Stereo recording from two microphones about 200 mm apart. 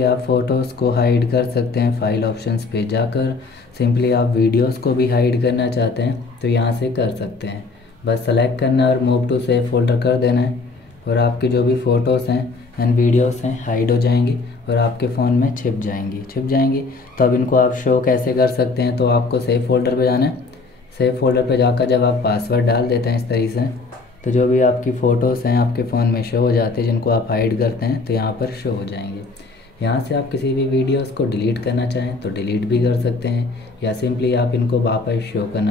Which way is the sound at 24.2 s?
40° left (ahead or behind).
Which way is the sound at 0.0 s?
55° left (ahead or behind).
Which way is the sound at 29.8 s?
55° left (ahead or behind).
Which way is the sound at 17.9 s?
45° left (ahead or behind).